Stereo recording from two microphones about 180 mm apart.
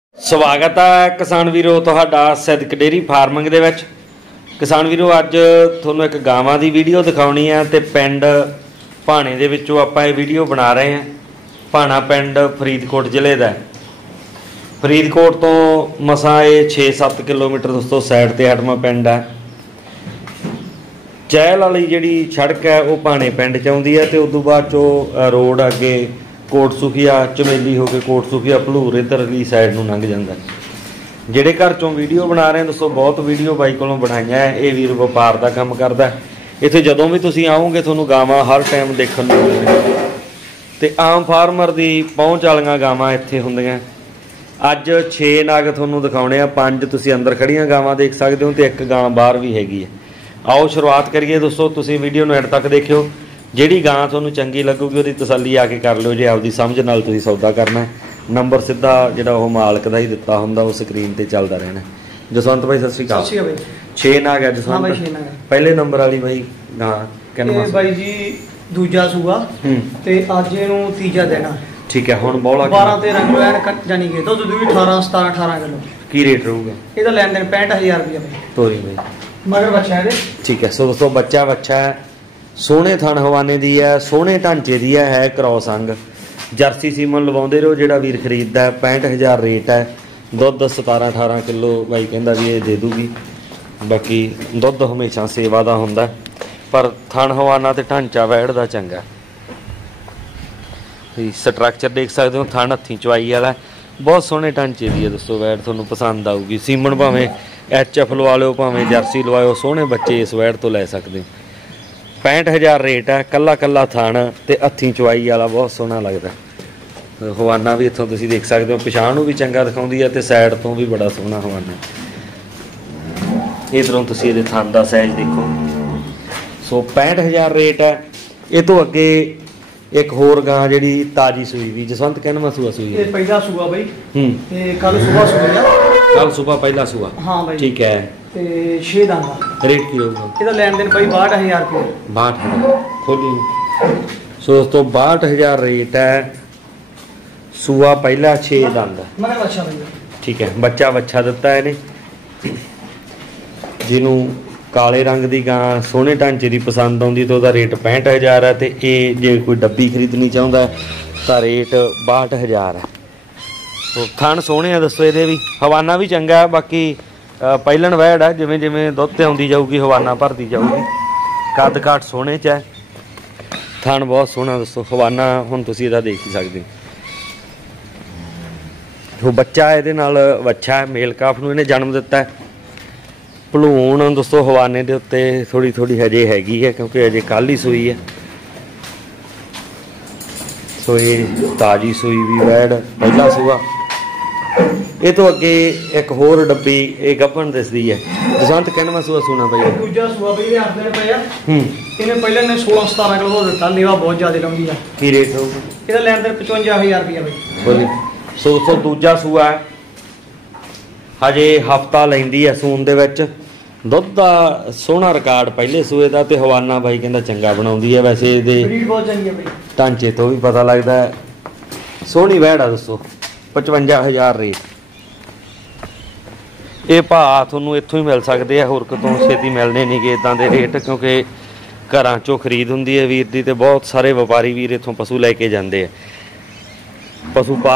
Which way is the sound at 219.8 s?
20° right (ahead or behind).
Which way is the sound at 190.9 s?
20° right (ahead or behind).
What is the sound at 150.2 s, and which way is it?
A man's voice, 10° right (ahead or behind).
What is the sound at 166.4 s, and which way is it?
A man's voice, centre (ahead or behind).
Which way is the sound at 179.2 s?
15° right (ahead or behind).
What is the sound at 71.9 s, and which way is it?
A man's voice, 10° right (ahead or behind).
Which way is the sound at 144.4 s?
30° right (ahead or behind).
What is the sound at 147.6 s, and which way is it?
A man's voice, 10° right (ahead or behind).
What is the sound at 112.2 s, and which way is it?
A man's voice, centre (ahead or behind).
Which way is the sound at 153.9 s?
20° right (ahead or behind).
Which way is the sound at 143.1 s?
30° right (ahead or behind).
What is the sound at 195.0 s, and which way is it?
A man's voice, 15° right (ahead or behind).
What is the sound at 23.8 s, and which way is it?
A man's voice, 15° right (ahead or behind).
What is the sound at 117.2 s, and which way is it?
Speech, 5° right (ahead or behind).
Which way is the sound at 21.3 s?
10° right (ahead or behind).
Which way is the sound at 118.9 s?
5° right (ahead or behind).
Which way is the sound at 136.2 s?
30° right (ahead or behind).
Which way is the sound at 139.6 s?
30° right (ahead or behind).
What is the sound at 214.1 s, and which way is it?
A man's voice, 30° right (ahead or behind).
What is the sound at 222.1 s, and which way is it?
A man's voice, 20° right (ahead or behind).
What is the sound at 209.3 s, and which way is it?
A man's voice, 5° right (ahead or behind).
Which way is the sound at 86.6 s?
10° right (ahead or behind).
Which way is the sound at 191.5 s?
5° right (ahead or behind).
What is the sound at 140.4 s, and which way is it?
Speech, 5° right (ahead or behind).